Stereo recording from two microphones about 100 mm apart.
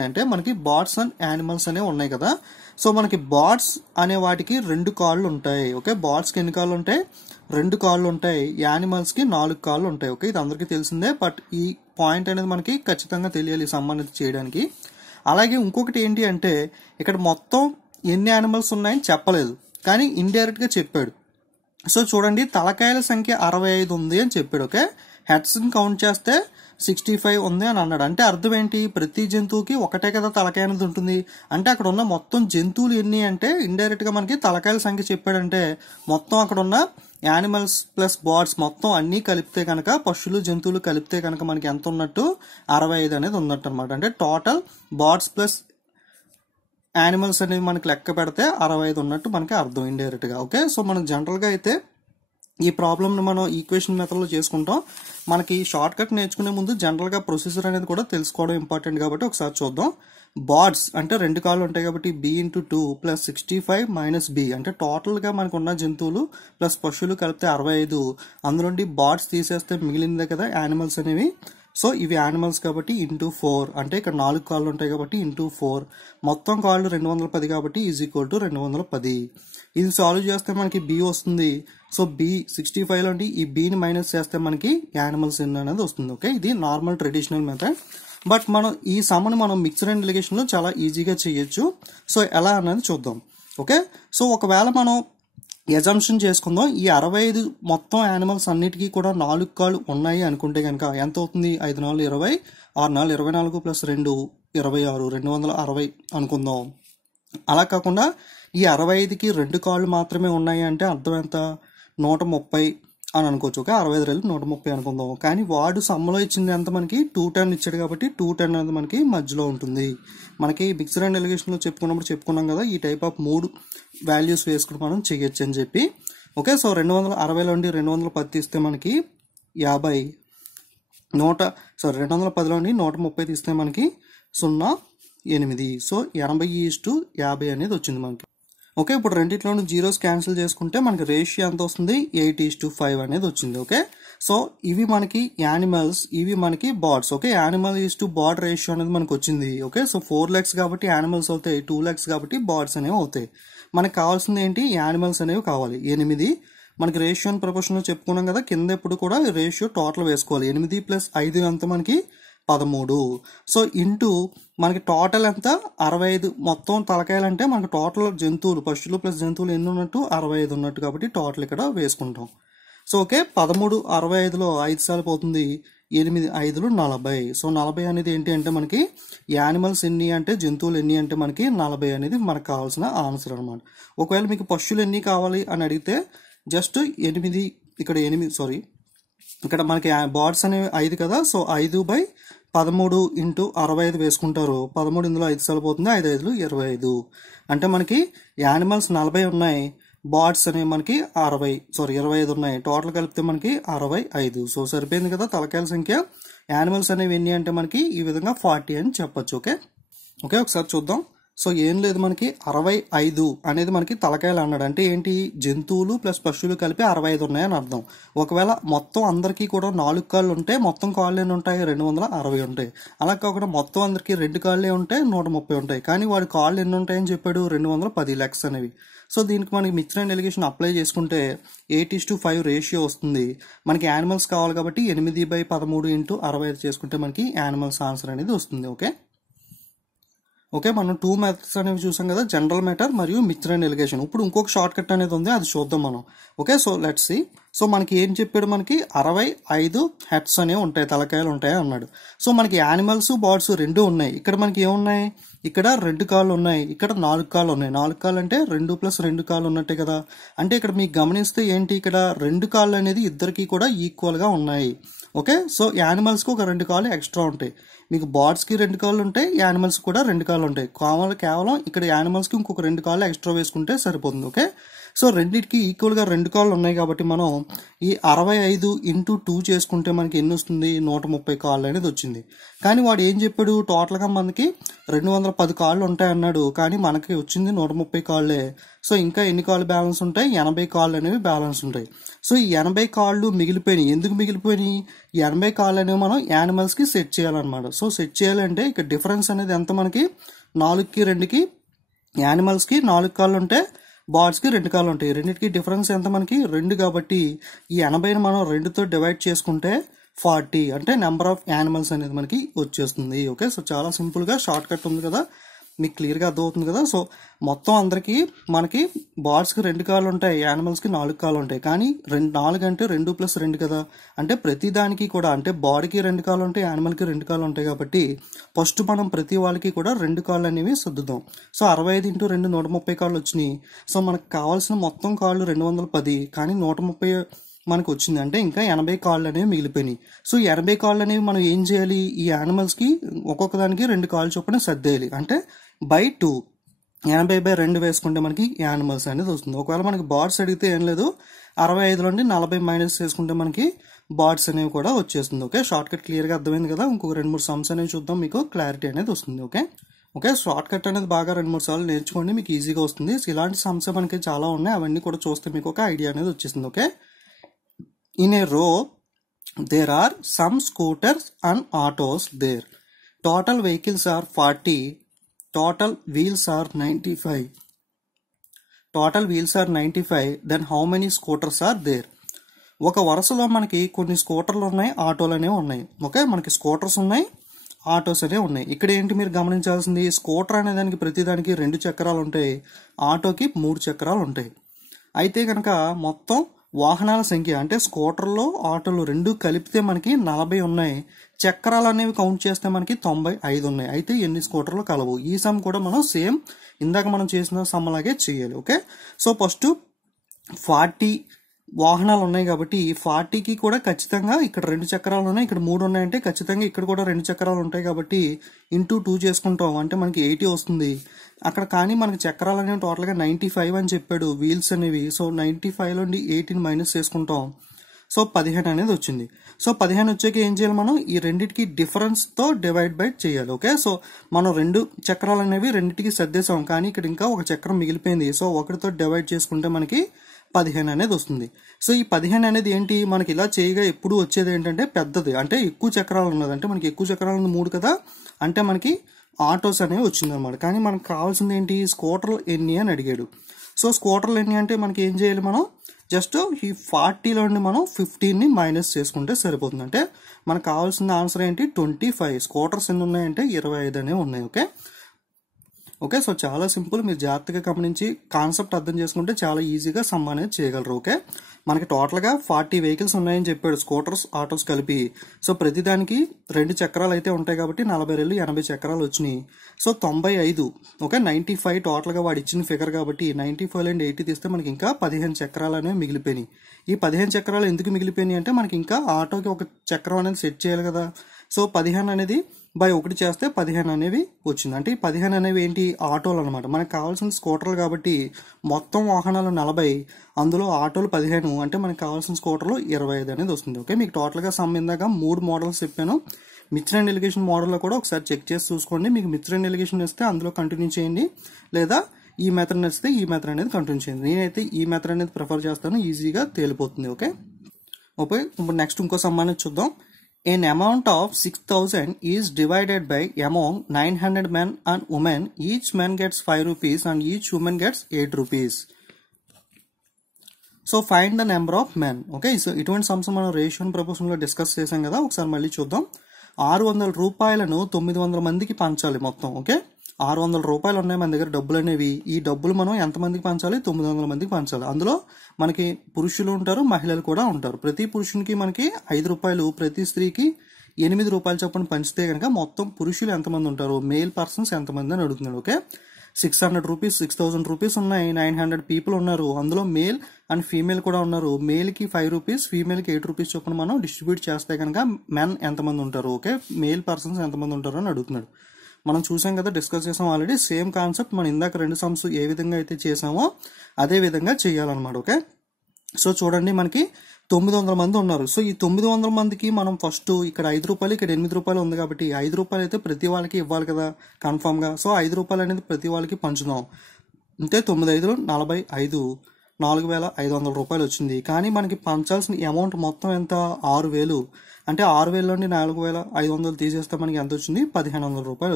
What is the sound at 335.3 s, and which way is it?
Speech, 35° left (ahead or behind).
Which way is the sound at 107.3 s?
35° left (ahead or behind).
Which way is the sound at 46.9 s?
30° left (ahead or behind).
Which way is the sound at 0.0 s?
40° left (ahead or behind).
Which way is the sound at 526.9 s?
25° left (ahead or behind).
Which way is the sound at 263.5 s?
40° left (ahead or behind).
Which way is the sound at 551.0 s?
25° left (ahead or behind).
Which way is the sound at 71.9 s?
30° left (ahead or behind).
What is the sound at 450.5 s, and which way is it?
Speech, 25° left (ahead or behind).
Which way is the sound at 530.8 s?
30° left (ahead or behind).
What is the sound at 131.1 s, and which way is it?
Speech, 30° left (ahead or behind).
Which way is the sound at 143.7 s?
30° left (ahead or behind).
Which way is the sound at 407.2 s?
30° left (ahead or behind).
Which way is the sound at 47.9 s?
30° left (ahead or behind).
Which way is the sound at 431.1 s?
25° left (ahead or behind).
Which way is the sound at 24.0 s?
30° left (ahead or behind).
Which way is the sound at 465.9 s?
25° left (ahead or behind).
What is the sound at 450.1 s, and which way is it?
Speech, 45° left (ahead or behind).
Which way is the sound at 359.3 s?
25° left (ahead or behind).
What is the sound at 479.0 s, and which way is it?
Speech, 25° left (ahead or behind).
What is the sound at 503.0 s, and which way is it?
Speech, 25° left (ahead or behind).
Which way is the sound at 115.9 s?
45° left (ahead or behind).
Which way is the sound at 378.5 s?
25° left (ahead or behind).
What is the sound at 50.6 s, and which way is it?
Speech, 45° left (ahead or behind).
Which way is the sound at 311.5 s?
30° left (ahead or behind).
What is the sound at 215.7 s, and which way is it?
Speech, 30° left (ahead or behind).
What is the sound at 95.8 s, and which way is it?
Speech, 45° left (ahead or behind).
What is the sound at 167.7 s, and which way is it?
Speech, 30° left (ahead or behind).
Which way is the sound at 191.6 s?
35° left (ahead or behind).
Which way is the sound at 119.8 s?
30° left (ahead or behind).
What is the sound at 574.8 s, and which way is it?
Speech, 30° left (ahead or behind).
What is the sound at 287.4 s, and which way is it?
Speech, 35° left (ahead or behind).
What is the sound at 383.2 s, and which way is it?
Speech, 25° left (ahead or behind).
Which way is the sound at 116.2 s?
30° left (ahead or behind).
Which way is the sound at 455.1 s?
30° left (ahead or behind).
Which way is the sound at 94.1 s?
45° left (ahead or behind).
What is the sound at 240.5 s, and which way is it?
Speech, 30° left (ahead or behind).